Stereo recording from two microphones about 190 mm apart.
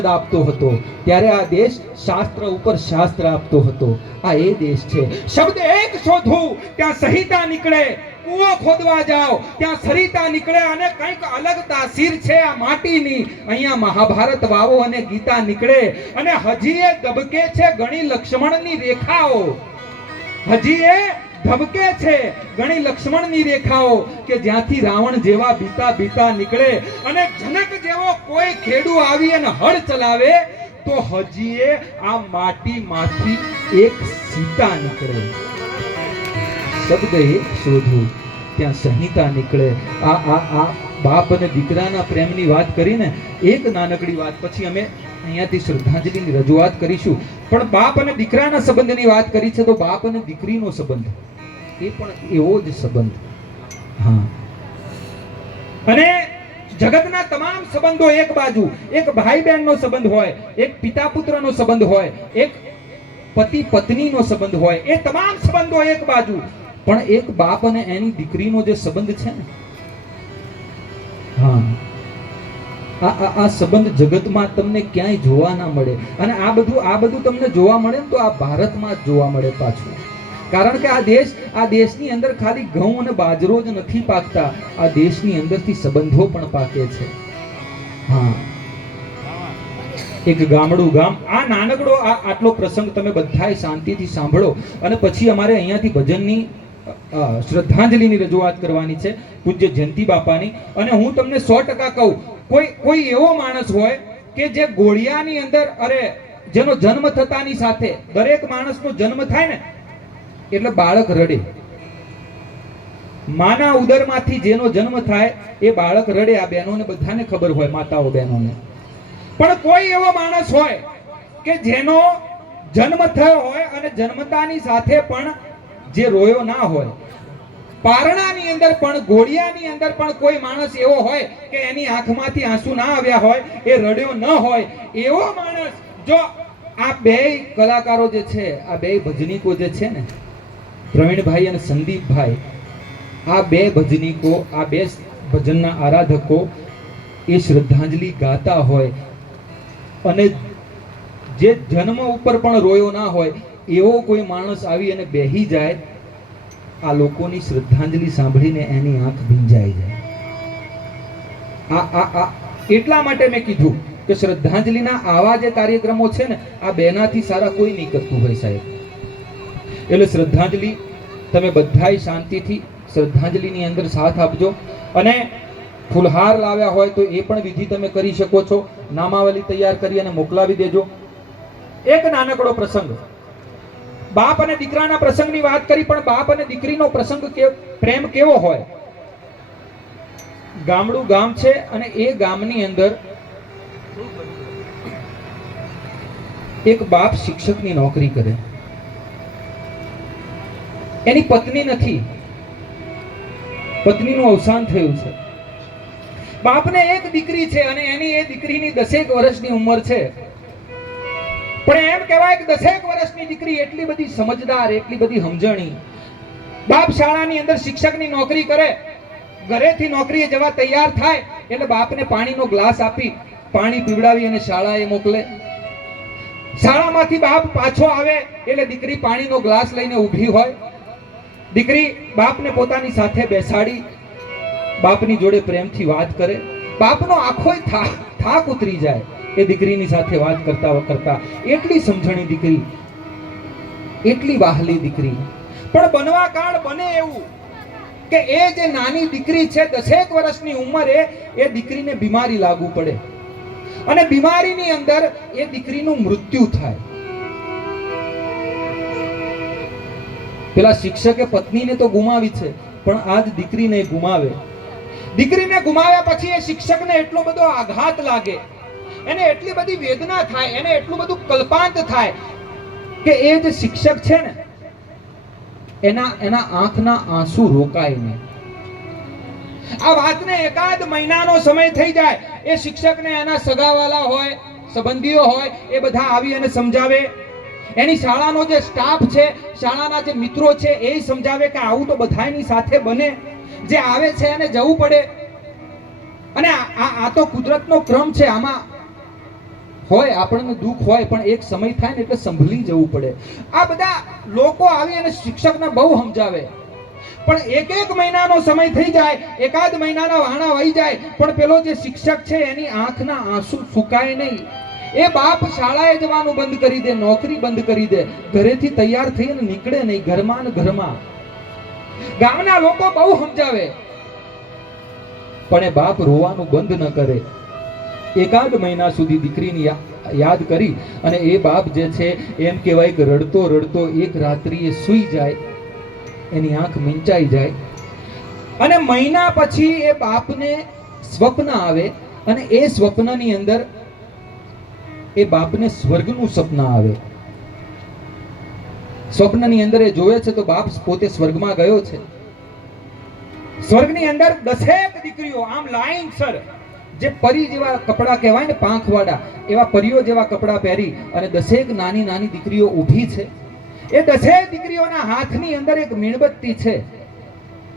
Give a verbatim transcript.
આપતો હતો ત્યારે આ દેશ શાસ્ત્ર ઉપર શાસ્ત્ર આપતો હતો. આ એ દેશ છે. શબ્દ એક શોધું ત્યાં સંહિતા નીકળે, કૂવો ખોદવા જાઓ ત્યાં સરિતા નીકળે, અને કંઈક અલગ તાસીર છે આ માટીની. અહીંયા મહાભારત વાવો અને ગીતા નીકળે, અને હજી એ દબકે છે ઘણી લક્ષ્મણની રેખાઓ, હજી એ ધબકે છે ઘણી લક્ષ્મણની રેખાઓ કે જ્યાંથી રાવણ જેવા બીતા બીતા નીકળે, અને જનક જેવો કોઈ ખેડૂ આવી અને હળ ચલાવે તો હજી એ આ માટીમાંથી એક સીતા નીકળે. શબ્દ એક શોધું ત્યાં સંહિતા નીકળે. આ આ આ બાપ અને દીકરાના પ્રેમની વાત કરીને એક નાનકડી વાત, પછી અમે અહીંયાથી શ્રદ્ધાંજલિની રજૂઆત કરીશું. પણ બાપ અને દીકરાના સંબંધની વાત કરી છે તો બાપ અને દીકરીનો સંબંધ એ પણ એવો જ સંબંધ. હા, અને જગતના તમામ સંબંધો એક બાજુ, એક ભાઈ બહેનનો સંબંધ હોય, એક પિતા પુત્રનો સંબંધ હોય, એક પતિ પત્નીનો સંબંધ હોય, એ તમામ સંબંધો એક બાજુ. પણ એક બાપ અને એની દીકરીનો જે સંબંધ છે ને, હા, આ આ સંબંધ જગતમાં તમને ક્યાંય જોવા ના મળે. અને આ બધું આ બધું તમને જોવા મળે ને તો આ ભારતમાં જ જોવા મળે પાછું. કારણ કે આ દેશ આ દેશની અંદર ખાલી ઘઉં અને બાજરો જ નથી પાકતા, આ દેશની અંદરથી સંબંધો પણ પાકે છે. હા, એક ગામડું ગામ, આ નાનકડો આ આટલો પ્રસંગ તમે બધાય શાંતિથી સાંભળો, અને પછી અમારે અહીંયાથી ભજનની શ્રદ્ધાંજલિની રજૂઆત કરવાની છે પૂજ્ય જયંતિ બાપાની. અને હું તમને સો ટકા કહું, કોઈ કોઈ એવો માણસ હોય કે જે ગોળિયાની અંદર, અરે જેનો જન્મ થતાની સાથે, દરેક માણસનો જન્મ થાય ને એટલે બાળક રડે. માના ઉદરમાંથી જેનો જન્મ થાય એ બાળક રડે. આ બહેનોને બધાને ખબર હોય, માતાઓ બહેનોને. પણ કોઈ એવો માણસ હોય કે જેનો જન્મ થયો હોય અને જન્મતાની સાથે પણ જે રોયો ના હોય. પારણાની અંદર પણ, ઘોડિયાની અંદર પણ કોઈ માણસ એવો હોય કે એની આંખમાંથી આંસુ ના આવ્યા હોય, એ રડ્યો ન હોય. એવો માણસ જો આ બે કલાકારો જે છે, આ બે ભજનીકો જે છે ને, પ્રવીણભાઈ અને સંદીપભાઈ, આ બે ભજનીકો, આ બે ભજનના આરાધકો એ શ્રદ્ધાંજલિ ગાતા હોય અને જે જન્મ ઉપર પણ રોયો ના હોય એવો કોઈ માણસ આવી અને બેહી જાય, આ લોકોની શ્રદ્ધાંજલિ સાંભળીને એની આંખ ભીંજાઈ જાય. આ આ આ એટલા માટે મેં કીધું કે શ્રદ્ધાંજલિના આવા જે કાર્યક્રમો છે ને, આ બેનાથી સારા કોઈ નહીં કરતું હોય સાહેબ. એટલે શ્રદ્ધાંજલિ તમે બધાય શાંતિથી શ્રદ્ધાંજલિની અંદર સાથ આપજો. અને ફૂલહાર લાવ્યા હોય તો એ પણ વિધિ તમે કરી શકો છો. નામાવલી તૈયાર કરી અને મોકલાવી દેજો. એક નાનકડો પ્રસંગ, બાપ અને દીકરાના પ્રસંગની વાત કરી, પણ બાપ અને દીકરીનો પ્રસંગ કે પ્રેમ કેવો હોય. ગામડું ગામ છે અને એ ગામની અંદર એક બાપ શિક્ષકની નોકરી કરે. એની પત્ની નથી, પત્નીનું અવસાન થયું છે. બાપને એક દીકરી છે અને એની એ દીકરીની દસેક વર્ષની ઉંમર છે. પણ એમ કહેવાય કે દસેક વર્ષની દીકરી એટલી બધી સમજદાર, એટલી બધી સમજણી. બાપ શાળાની અંદર શિક્ષકની નોકરી કરે, ઘરેથી નોકરીએ જવા તૈયાર થાય એટલે બાપને પાણીનો ગ્લાસ આપી પાણી પીવડાવી અને શાળાએ મોકલે. શાળામાંથી બાપ પાછો આવે એટલે દીકરી પાણીનો ગ્લાસ લઈને ઊભી હોય. દીકરી બાપને પોતાની સાથે બેસાડી બાપની જોડે પ્રેમથી વાત કરે. બાપનો આખો થાક ઉતરી જાય એ દીકરીની સાથે વાત કરતા કરતા. એટલી સમજણી દીકરી, એટલી વાહલી દીકરી. પણ બનવા કાળ બને એવું કે એ જે નાની દીકરી છે દસેક વર્ષની ઉંમરે એ દીકરીને બીમારી લાગુ પડે અને બીમારીની અંદર એ દીકરીનું મૃત્યુ થાય. પેલા શિક્ષકે પત્નીને તો ગુમાવી છે પણ આજ દીકરીને ગુમાવે. દીકરીને ગુમાવ્યા પછી એ શિક્ષકને એટલો બધો આઘાત લાગે, એને એટલી બધી વેદના થાય, એને એટલું બધું કલ્પાંત થાય કે એ જે શિક્ષક છે ને એના એના આંખના આંસુ રોકાય નહીં. આ વાતને એકાદ મહિનાનો સમય થઈ જાય. એ શિક્ષકને એના સગાવાલા હોય, સંબંધીઓ હોય, એ બધા આવી અને સમજાવે. એની શાળાનો જે સ્ટાફ છે, શાળાના જે મિત્રો છે એ સમજાવે કે આવું તો બધાની સાથે બને, જે આવે છે એને જવું પડે અને આ આ તો કુદરતનો ક્રમ છે. આમાં હોય આપણને દુઃખ હોય પણ એક સમય થાય ને એટલે સંભળી જવું પડે. આ બધા લોકો આવી અને શિક્ષકને બહુ સમજાવે. પણ એક એક મહિનાનો સમય થઈ જાય, એકાદ મહિનાના વાણા વહી જાય પણ પેલો જે શિક્ષક છે એની આંખના આંસુ સુકાય નહીં. એ બાપ શાળાએ જવાનું બંધ કરી દે, નોકરી બંધ કરી દે, ઘરેથી તૈયાર થઈને નીકળે નહીં, ઘરમાં ને ઘરમાં. ગામના લોકો બહુ સમજાવે પણ એ બાપ રોવાનું બંધ ન કરે. એકાદ મહિના સુધી દીકરીની યાદ કરી અને એ બાપ જે છે એમ કહેવાય કે રડતો રડતો એક રાત્રિએ સૂઈ જાય, એની આંખ મીંચાઈ જાય અને મહિના પછી એ બાપને સ્વપ્ન આવે અને એ સ્વપ્નની અંદર એ બાપને સ્વર્ગનું સપન આવે. સ્વપ્નની અંદર એ જોવે છે તો બાપ પોતે સ્વર્ગમાં ગયો છે. સ્વર્ગની અંદર દસેક દીકરીઓ આમ લાઈન સર, જે પરી જેવા કપડા કહેવાય ને પાંખવાળા, એવા પરીઓ જેવા કપડા પહેરી અને દસેક નાની નાની દીકરીઓ ઊભી છે. એ દસેક દીકરીઓના હાથની અંદર એક મીણબત્તી છે.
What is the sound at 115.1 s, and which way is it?
A man's voice, 55° left (ahead or behind).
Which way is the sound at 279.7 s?
10° left (ahead or behind).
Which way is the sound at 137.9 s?
50° left (ahead or behind).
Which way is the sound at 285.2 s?
10° left (ahead or behind).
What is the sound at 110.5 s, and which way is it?
A man's voice, 65° left (ahead or behind).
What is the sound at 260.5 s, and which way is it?
A woman's voice, 50° left (ahead or behind).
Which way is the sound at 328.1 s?
50° left (ahead or behind).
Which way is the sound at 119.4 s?
50° left (ahead or behind).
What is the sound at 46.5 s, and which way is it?
Speech, 60° left (ahead or behind).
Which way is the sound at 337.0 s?
55° left (ahead or behind).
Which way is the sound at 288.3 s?
10° left (ahead or behind).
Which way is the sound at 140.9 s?
50° left (ahead or behind).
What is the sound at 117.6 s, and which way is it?
A man's voice, 50° left (ahead or behind).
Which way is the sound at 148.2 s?
50° left (ahead or behind).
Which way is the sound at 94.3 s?
60° left (ahead or behind).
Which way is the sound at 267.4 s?
5° left (ahead or behind).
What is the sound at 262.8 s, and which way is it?
A woman's voice, 50° left (ahead or behind).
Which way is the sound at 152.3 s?
50° left (ahead or behind).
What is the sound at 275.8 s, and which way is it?
Speech, 50° left (ahead or behind).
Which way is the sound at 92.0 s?
55° left (ahead or behind).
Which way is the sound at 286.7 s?
50° left (ahead or behind).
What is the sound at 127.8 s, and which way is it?
A man's voice, 50° left (ahead or behind).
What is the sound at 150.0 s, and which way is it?
Speech, 50° left (ahead or behind).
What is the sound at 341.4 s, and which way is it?
A man's voice, 55° left (ahead or behind).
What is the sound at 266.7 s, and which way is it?
A woman's voice, 45° left (ahead or behind).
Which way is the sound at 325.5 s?
50° left (ahead or behind).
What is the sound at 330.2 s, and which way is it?
A man's voice, 55° left (ahead or behind).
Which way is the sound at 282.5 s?
5° left (ahead or behind).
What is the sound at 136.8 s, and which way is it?
A man's voice, 45° left (ahead or behind).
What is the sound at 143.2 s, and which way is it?
Speech, 50° left (ahead or behind).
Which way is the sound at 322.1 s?
50° left (ahead or behind).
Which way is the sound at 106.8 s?
55° left (ahead or behind).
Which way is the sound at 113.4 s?
60° left (ahead or behind).